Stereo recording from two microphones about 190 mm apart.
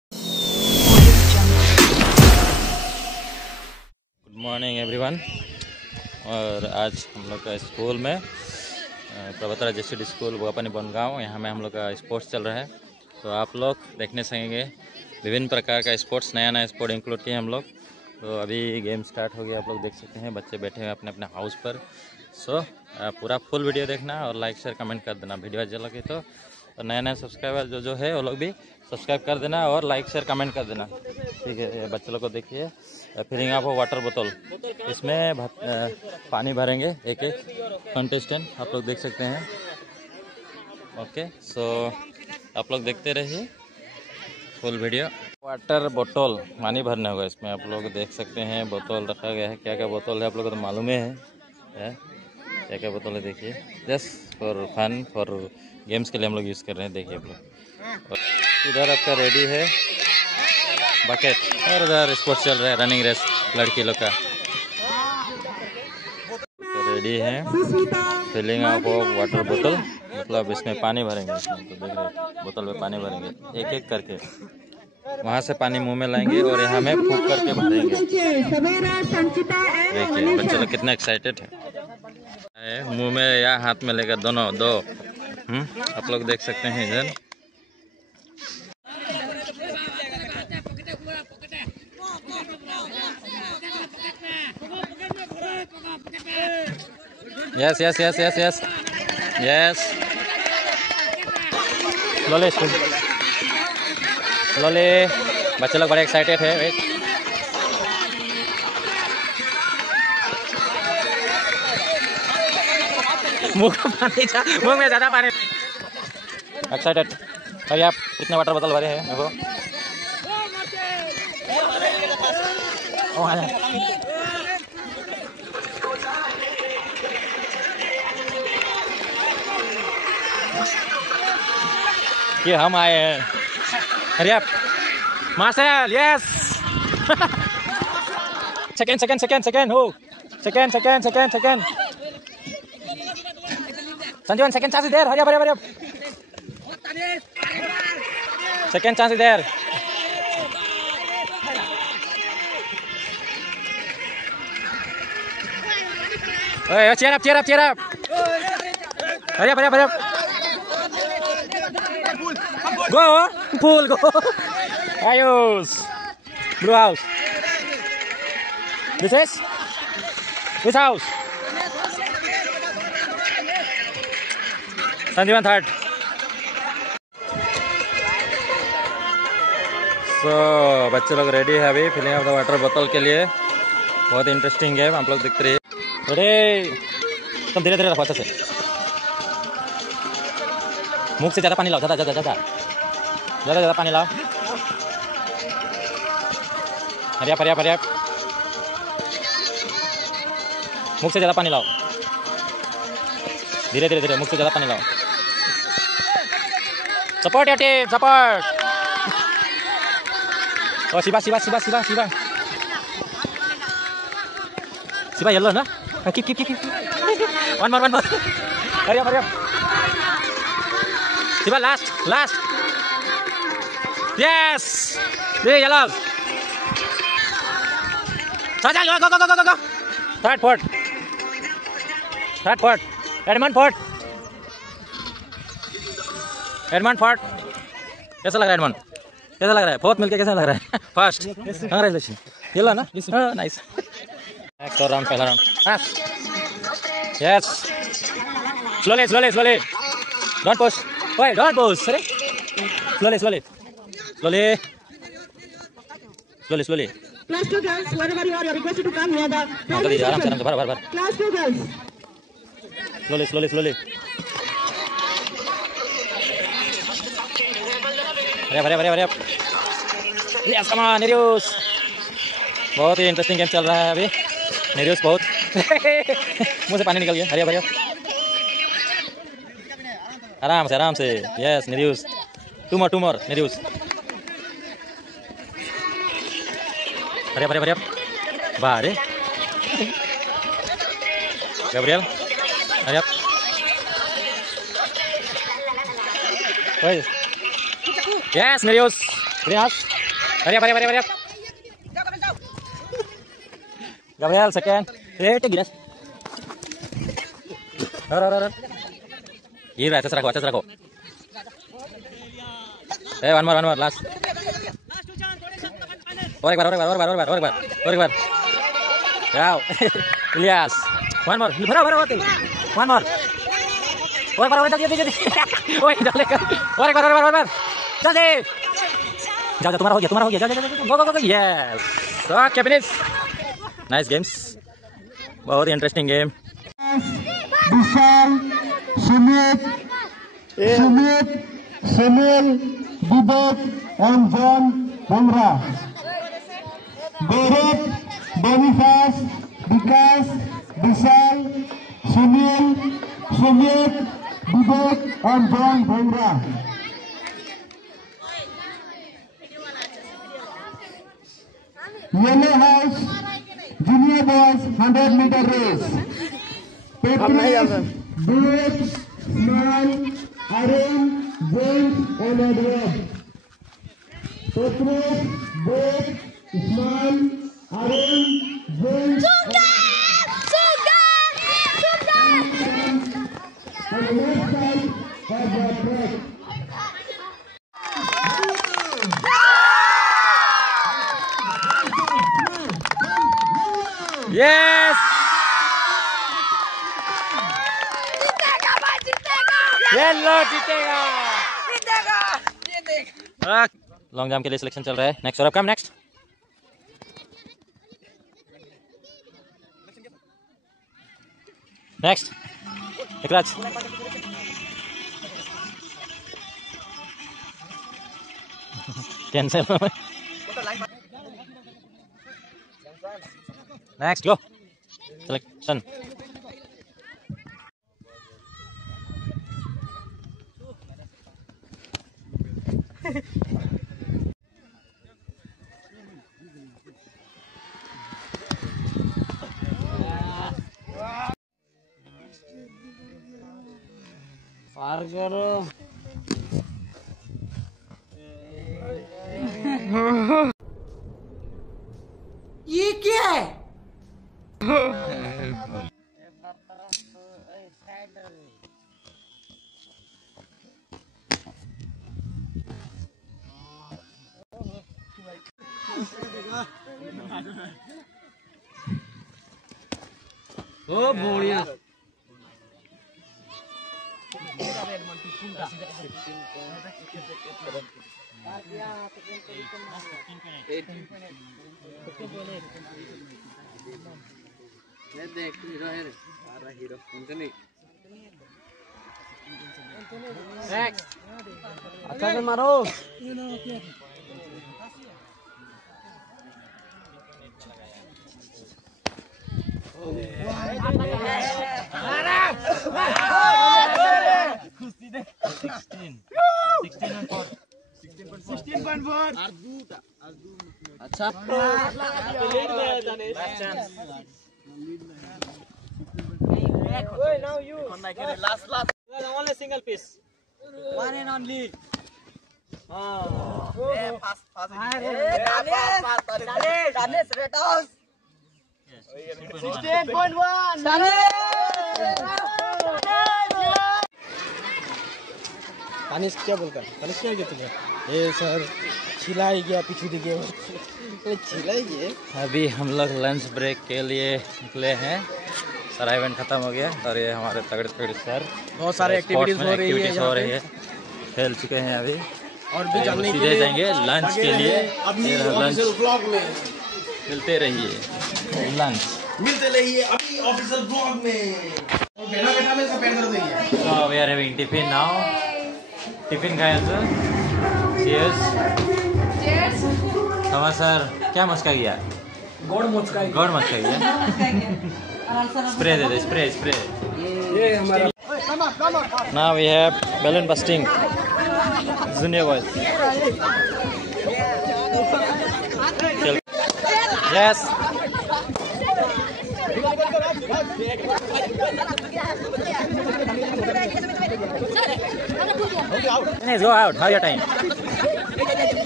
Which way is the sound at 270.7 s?
Centre (ahead or behind).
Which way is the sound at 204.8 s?
60° left (ahead or behind).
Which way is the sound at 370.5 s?
45° left (ahead or behind).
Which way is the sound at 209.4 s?
65° left (ahead or behind).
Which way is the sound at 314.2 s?
55° right (ahead or behind).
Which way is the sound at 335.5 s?
10° left (ahead or behind).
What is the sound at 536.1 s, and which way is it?
Speech, 30° right (ahead or behind).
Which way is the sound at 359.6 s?
65° left (ahead or behind).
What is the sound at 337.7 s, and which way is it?
A man's voice, 65° right (ahead or behind).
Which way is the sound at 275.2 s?
50° right (ahead or behind).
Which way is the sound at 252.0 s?
40° left (ahead or behind).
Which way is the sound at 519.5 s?
35° right (ahead or behind).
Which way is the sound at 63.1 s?
30° left (ahead or behind).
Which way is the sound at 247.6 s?
40° left (ahead or behind).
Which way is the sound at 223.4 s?
15° left (ahead or behind).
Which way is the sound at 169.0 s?
20° left (ahead or behind).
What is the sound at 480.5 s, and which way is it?
Speech, 50° right (ahead or behind).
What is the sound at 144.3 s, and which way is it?
Speech, 10° right (ahead or behind).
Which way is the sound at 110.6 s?
60° left (ahead or behind).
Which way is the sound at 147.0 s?
55° right (ahead or behind).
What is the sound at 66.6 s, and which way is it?
Music, 10° right (ahead or behind).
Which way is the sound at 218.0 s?
65° left (ahead or behind).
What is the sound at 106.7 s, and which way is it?
Music, 55° left (ahead or behind).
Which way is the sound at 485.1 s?
55° right (ahead or behind).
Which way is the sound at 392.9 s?
Centre (ahead or behind).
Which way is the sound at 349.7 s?
60° left (ahead or behind).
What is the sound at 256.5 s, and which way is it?
A man's voice, centre (ahead or behind).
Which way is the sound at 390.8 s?
20° right (ahead or behind).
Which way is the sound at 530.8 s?
10° right (ahead or behind).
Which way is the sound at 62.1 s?
30° left (ahead or behind).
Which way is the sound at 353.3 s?
35° left (ahead or behind).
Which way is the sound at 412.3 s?
50° left (ahead or behind).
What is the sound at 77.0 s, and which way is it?
Speech, 20° right (ahead or behind).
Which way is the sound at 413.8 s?
35° left (ahead or behind).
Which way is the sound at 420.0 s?
35° left (ahead or behind).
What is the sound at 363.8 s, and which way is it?
A man's voice, 55° left (ahead or behind).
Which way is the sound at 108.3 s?
55° left (ahead or behind).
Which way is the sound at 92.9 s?
45° right (ahead or behind).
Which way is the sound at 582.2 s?
10° right (ahead or behind).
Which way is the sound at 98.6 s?
40° right (ahead or behind).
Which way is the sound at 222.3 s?
65° left (ahead or behind).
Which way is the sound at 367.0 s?
55° left (ahead or behind).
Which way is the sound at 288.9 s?
40° right (ahead or behind).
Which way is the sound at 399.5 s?
Centre (ahead or behind).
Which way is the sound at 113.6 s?
5° right (ahead or behind).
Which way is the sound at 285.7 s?
50° right (ahead or behind).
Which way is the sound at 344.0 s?
15° right (ahead or behind).